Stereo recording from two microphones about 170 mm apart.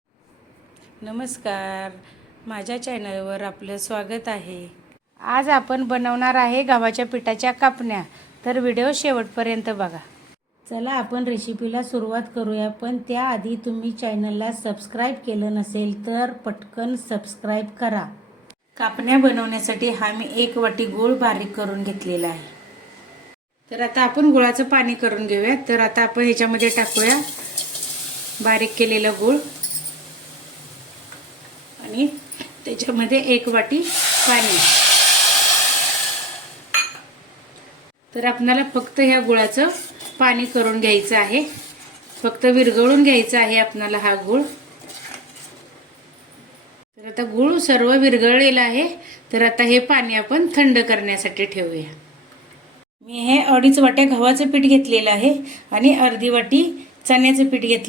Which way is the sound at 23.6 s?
55° right (ahead or behind).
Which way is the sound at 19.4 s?
20° right (ahead or behind).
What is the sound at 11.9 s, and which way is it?
A woman's voice, 10° right (ahead or behind).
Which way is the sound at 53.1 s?
40° right (ahead or behind).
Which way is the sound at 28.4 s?
55° right (ahead or behind).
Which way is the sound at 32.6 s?
55° right (ahead or behind).